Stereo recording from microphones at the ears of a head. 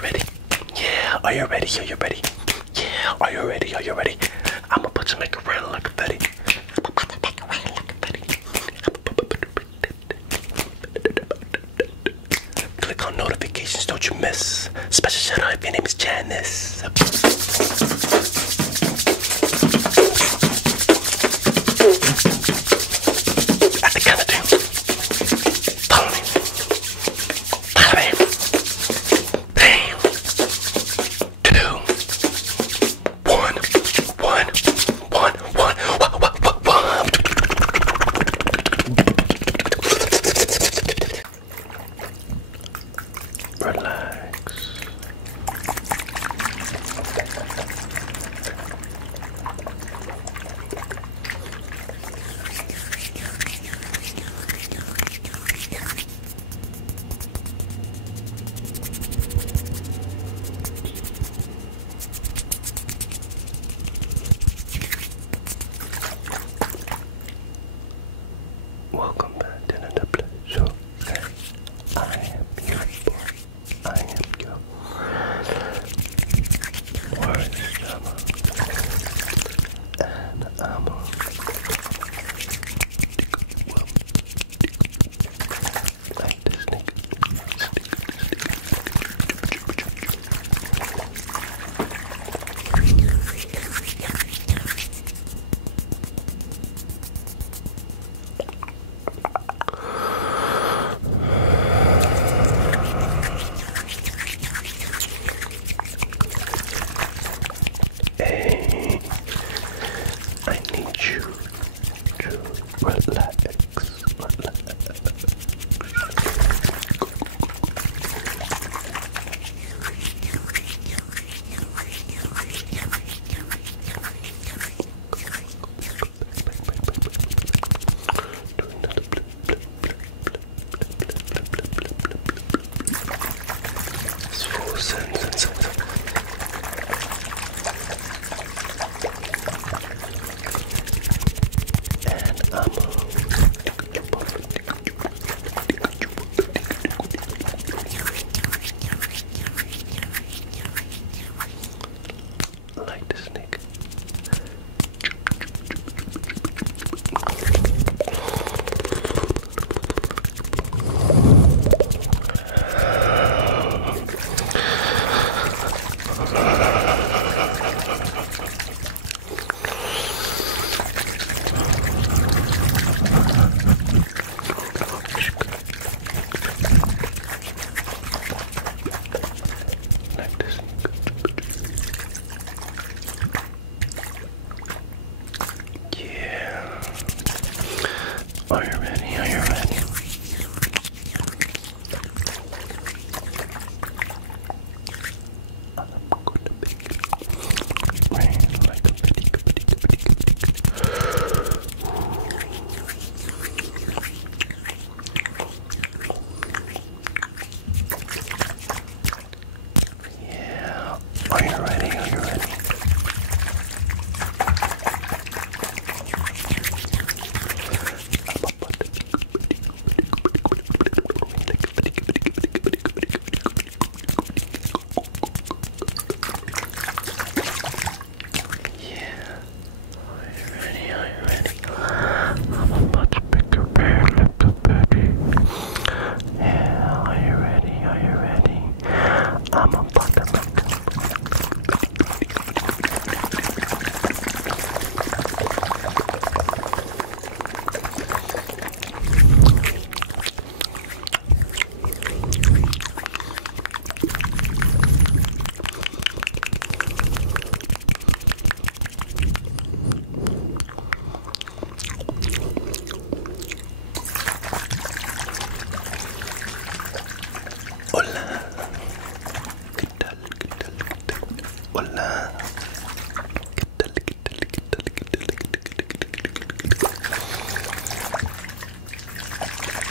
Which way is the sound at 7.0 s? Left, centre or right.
Left.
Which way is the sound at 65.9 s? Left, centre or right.
Right.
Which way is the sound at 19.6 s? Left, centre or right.
Centre.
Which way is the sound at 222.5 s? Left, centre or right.
Left.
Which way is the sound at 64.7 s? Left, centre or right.
Right.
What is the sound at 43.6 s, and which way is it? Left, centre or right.
Drip, left.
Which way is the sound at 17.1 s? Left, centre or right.
Right.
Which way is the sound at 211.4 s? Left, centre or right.
Right.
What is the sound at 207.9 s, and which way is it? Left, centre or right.
Liquid, right.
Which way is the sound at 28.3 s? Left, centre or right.
Right.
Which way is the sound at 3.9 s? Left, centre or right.
Centre.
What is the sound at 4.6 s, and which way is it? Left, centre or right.
Speech, right.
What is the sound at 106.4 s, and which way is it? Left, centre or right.
Pour, right.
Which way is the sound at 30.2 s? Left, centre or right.
Right.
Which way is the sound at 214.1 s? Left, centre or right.
Left.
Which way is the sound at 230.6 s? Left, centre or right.
Right.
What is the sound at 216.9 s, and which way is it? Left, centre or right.
Drip, right.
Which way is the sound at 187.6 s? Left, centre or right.
Right.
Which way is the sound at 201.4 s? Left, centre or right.
Left.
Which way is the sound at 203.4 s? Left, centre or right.
Left.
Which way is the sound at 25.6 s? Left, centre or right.
Right.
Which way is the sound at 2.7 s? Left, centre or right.
Left.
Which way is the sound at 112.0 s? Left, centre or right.
Right.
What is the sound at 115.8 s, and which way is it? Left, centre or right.
Horse, right.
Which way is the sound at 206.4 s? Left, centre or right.
Left.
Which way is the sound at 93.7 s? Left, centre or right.
Right.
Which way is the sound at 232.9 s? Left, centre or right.
Right.